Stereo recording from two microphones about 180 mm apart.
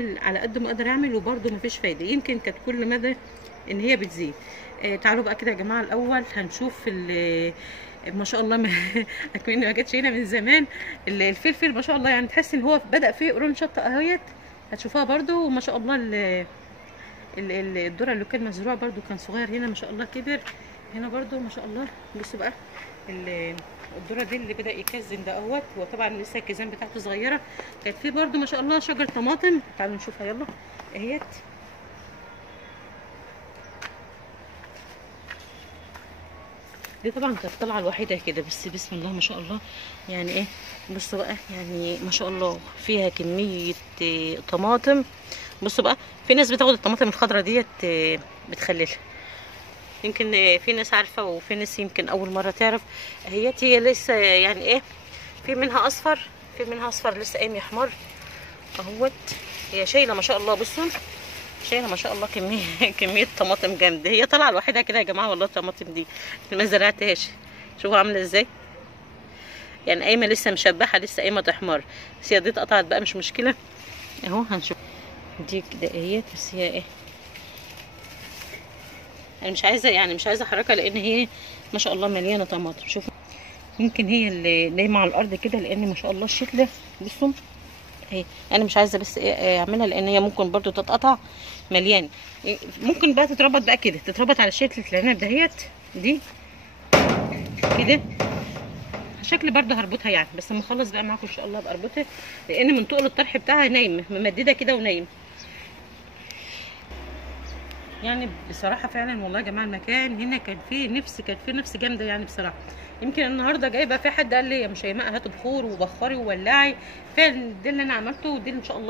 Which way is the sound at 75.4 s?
40° right (ahead or behind).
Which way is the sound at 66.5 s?
Centre (ahead or behind).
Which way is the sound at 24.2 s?
50° left (ahead or behind).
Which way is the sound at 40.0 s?
20° right (ahead or behind).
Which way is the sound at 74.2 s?
25° right (ahead or behind).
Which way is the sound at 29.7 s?
25° left (ahead or behind).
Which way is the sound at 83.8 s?
55° right (ahead or behind).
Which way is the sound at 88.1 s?
35° right (ahead or behind).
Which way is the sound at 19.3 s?
75° left (ahead or behind).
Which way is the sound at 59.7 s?
10° right (ahead or behind).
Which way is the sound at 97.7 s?
50° right (ahead or behind).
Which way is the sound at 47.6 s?
15° right (ahead or behind).